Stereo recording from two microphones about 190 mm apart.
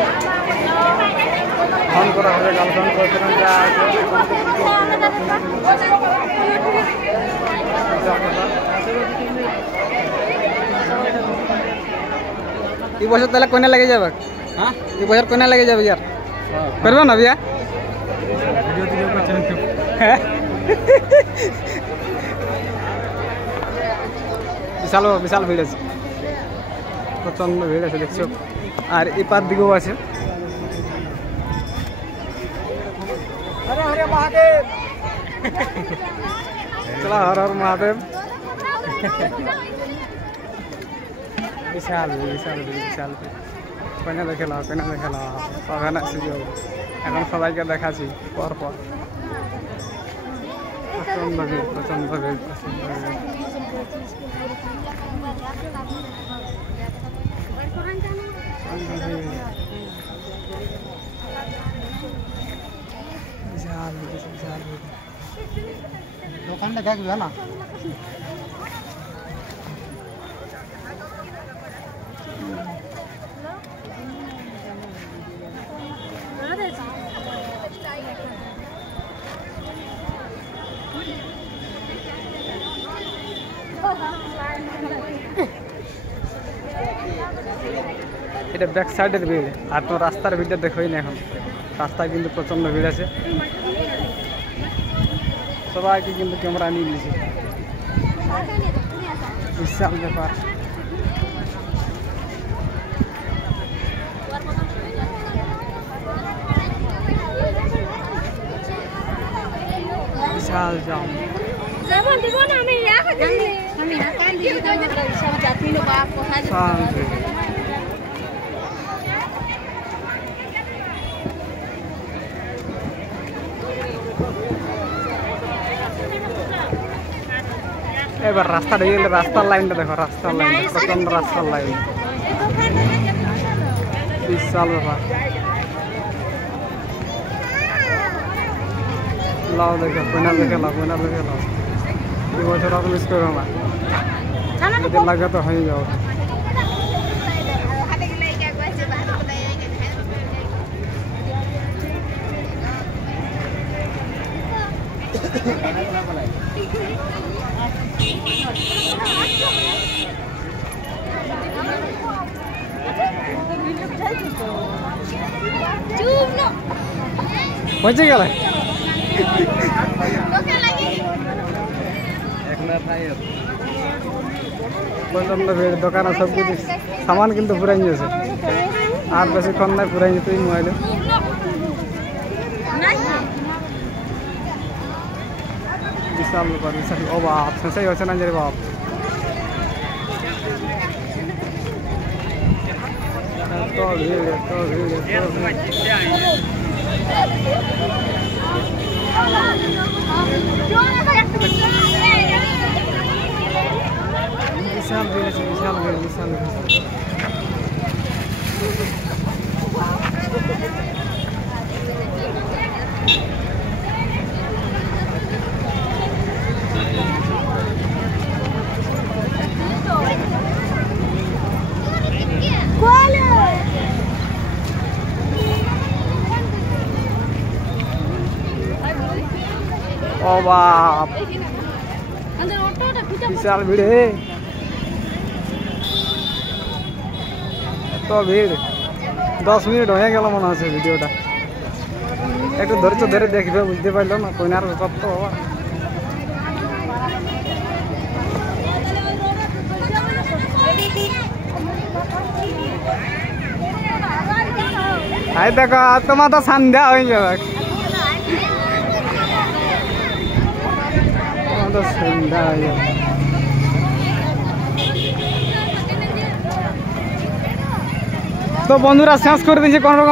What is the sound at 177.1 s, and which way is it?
Speech, 5° left (ahead or behind).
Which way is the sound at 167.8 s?
20° left (ahead or behind).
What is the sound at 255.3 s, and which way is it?
Speech, 10° left (ahead or behind).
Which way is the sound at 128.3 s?
Centre (ahead or behind).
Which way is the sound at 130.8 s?
5° left (ahead or behind).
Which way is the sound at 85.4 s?
20° right (ahead or behind).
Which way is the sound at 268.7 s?
5° left (ahead or behind).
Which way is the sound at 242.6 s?
5° left (ahead or behind).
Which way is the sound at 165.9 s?
55° left (ahead or behind).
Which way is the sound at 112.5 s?
45° right (ahead or behind).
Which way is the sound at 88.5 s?
5° right (ahead or behind).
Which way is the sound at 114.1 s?
35° right (ahead or behind).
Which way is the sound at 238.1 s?
5° left (ahead or behind).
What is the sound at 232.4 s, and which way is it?
Speech, 40° left (ahead or behind).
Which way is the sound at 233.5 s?
5° left (ahead or behind).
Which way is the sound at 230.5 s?
10° left (ahead or behind).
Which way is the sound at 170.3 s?
60° left (ahead or behind).